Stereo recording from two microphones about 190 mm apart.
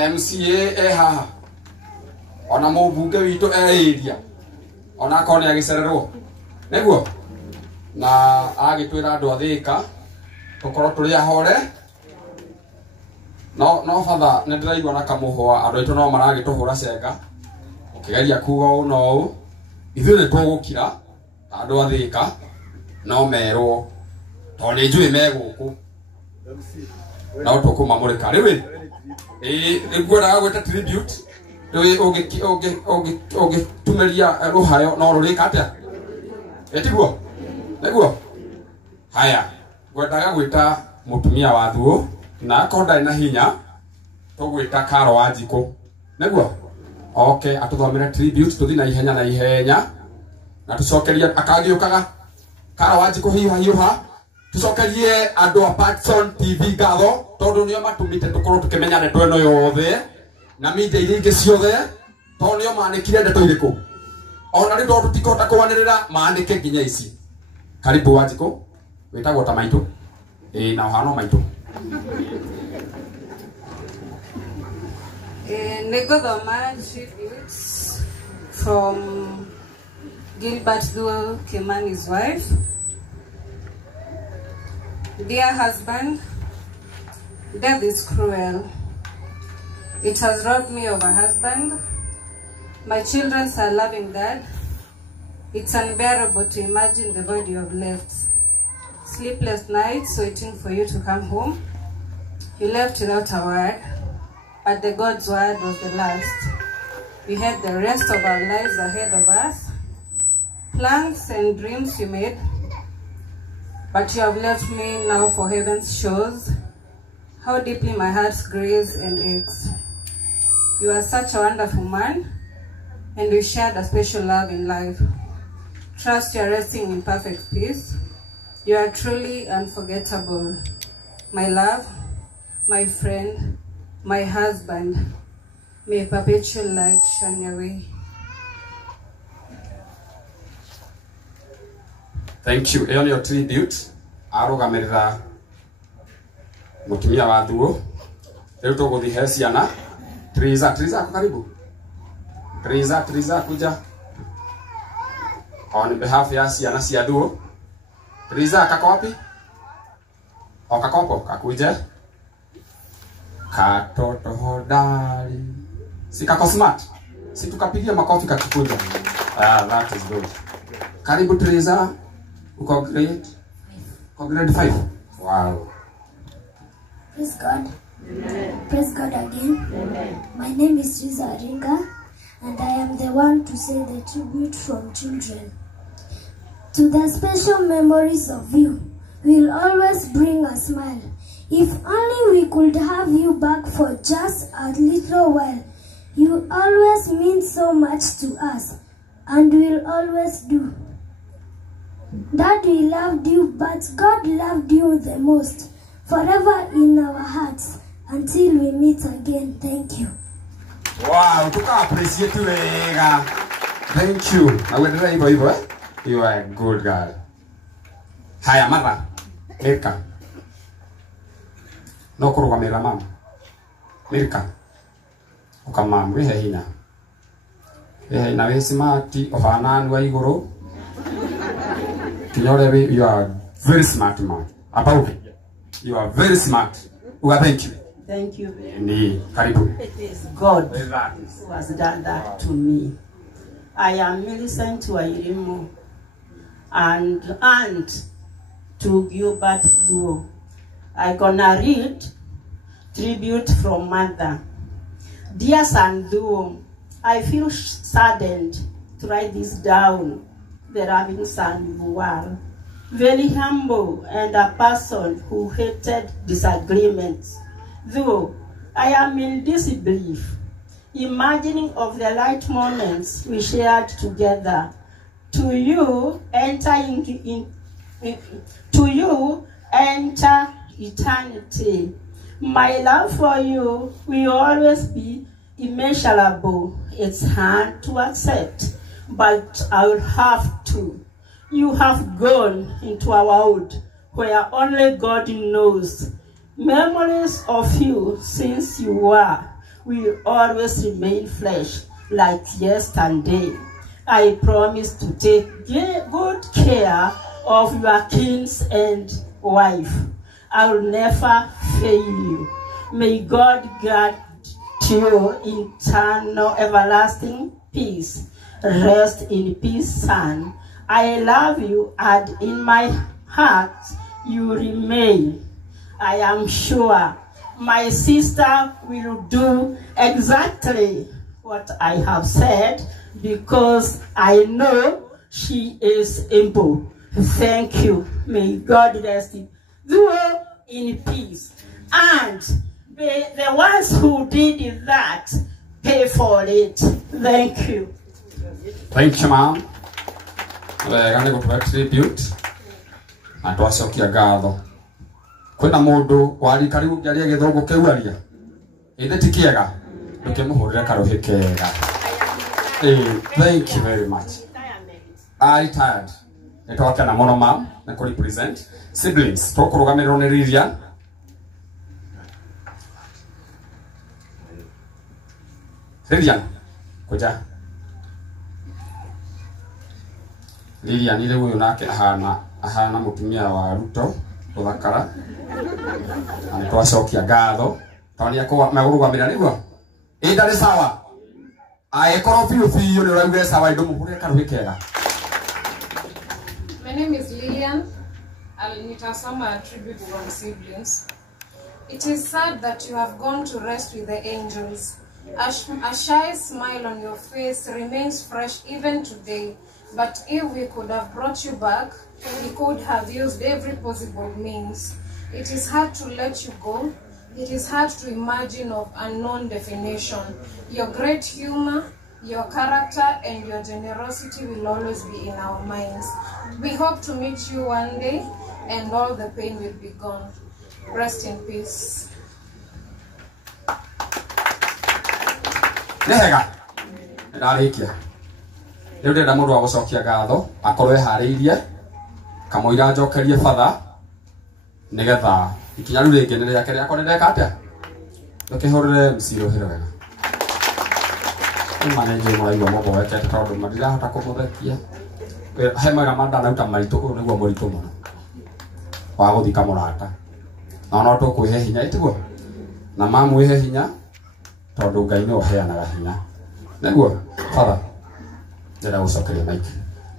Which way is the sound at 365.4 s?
20° left (ahead or behind).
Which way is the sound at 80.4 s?
10° left (ahead or behind).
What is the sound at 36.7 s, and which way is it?
A man's voice, 30° left (ahead or behind).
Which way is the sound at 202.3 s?
15° left (ahead or behind).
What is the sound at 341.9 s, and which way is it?
Speech, 5° left (ahead or behind).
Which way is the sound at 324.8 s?
10° left (ahead or behind).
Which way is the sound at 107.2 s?
10° left (ahead or behind).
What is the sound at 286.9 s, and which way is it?
Speech, 10° left (ahead or behind).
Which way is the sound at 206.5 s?
15° left (ahead or behind).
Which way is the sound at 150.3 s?
20° left (ahead or behind).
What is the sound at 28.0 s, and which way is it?
A man's voice, 30° left (ahead or behind).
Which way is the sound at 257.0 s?
5° left (ahead or behind).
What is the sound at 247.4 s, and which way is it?
Speech, 10° left (ahead or behind).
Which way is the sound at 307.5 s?
5° left (ahead or behind).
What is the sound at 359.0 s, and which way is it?
Speech, 20° left (ahead or behind).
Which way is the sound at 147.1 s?
20° left (ahead or behind).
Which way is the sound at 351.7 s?
25° left (ahead or behind).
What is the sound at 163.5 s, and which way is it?
Speech, 20° left (ahead or behind).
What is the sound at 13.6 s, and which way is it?
A man's voice, 30° left (ahead or behind).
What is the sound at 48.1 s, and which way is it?
Speech, 30° left (ahead or behind).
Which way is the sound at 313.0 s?
10° left (ahead or behind).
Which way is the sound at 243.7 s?
10° left (ahead or behind).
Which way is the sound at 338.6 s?
10° left (ahead or behind).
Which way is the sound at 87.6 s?
10° left (ahead or behind).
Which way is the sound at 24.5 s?
25° left (ahead or behind).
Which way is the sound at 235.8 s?
15° left (ahead or behind).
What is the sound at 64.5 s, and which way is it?
Speech, 25° left (ahead or behind).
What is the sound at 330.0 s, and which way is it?
Speech, 10° left (ahead or behind).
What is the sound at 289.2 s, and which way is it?
Speech, 5° left (ahead or behind).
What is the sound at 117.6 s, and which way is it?
Speech, 10° left (ahead or behind).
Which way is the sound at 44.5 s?
30° left (ahead or behind).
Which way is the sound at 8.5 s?
30° left (ahead or behind).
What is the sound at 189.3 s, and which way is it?
A child's voice, 15° left (ahead or behind).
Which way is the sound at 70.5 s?
30° left (ahead or behind).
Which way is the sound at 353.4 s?
20° left (ahead or behind).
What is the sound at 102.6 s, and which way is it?
A woman's voice, 10° left (ahead or behind).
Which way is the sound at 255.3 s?
10° left (ahead or behind).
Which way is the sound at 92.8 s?
10° left (ahead or behind).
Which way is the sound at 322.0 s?
10° left (ahead or behind).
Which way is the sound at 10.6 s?
25° left (ahead or behind).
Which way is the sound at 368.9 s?
20° left (ahead or behind).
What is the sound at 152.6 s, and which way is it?
Speech, 20° left (ahead or behind).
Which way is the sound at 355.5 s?
20° left (ahead or behind).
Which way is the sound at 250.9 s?
10° left (ahead or behind).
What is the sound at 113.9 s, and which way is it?
A woman's voice, 10° left (ahead or behind).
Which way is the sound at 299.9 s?
10° left (ahead or behind).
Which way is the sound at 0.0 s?
25° left (ahead or behind).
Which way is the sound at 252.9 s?
10° left (ahead or behind).